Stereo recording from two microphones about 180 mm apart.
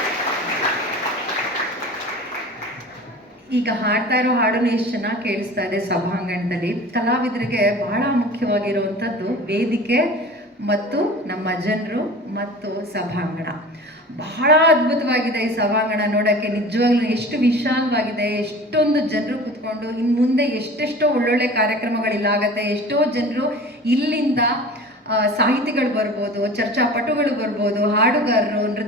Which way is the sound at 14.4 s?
70° right (ahead or behind).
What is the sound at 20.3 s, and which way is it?
A woman's voice, 65° right (ahead or behind).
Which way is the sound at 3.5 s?
65° right (ahead or behind).